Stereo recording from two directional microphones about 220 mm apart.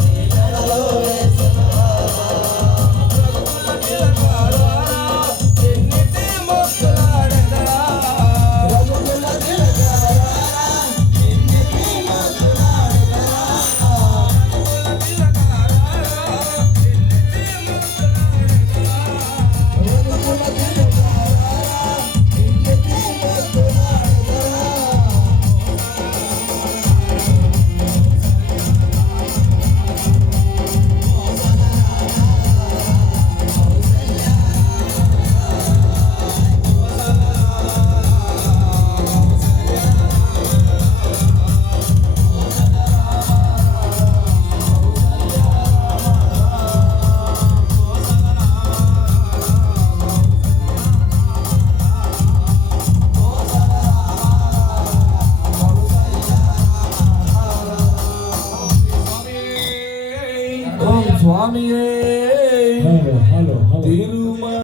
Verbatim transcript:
Swami Tirumala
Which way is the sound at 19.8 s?
45° left (ahead or behind).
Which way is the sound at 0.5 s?
40° left (ahead or behind).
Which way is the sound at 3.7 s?
40° left (ahead or behind).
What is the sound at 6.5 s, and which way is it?
Music, 45° left (ahead or behind).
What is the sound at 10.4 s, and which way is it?
Music, 50° left (ahead or behind).